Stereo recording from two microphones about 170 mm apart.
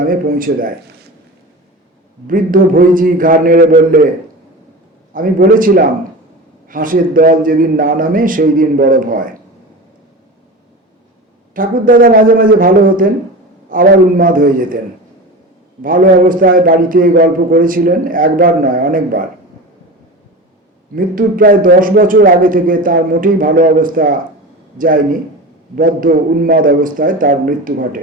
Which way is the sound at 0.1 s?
55° right (ahead or behind).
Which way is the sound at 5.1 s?
55° right (ahead or behind).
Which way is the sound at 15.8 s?
55° right (ahead or behind).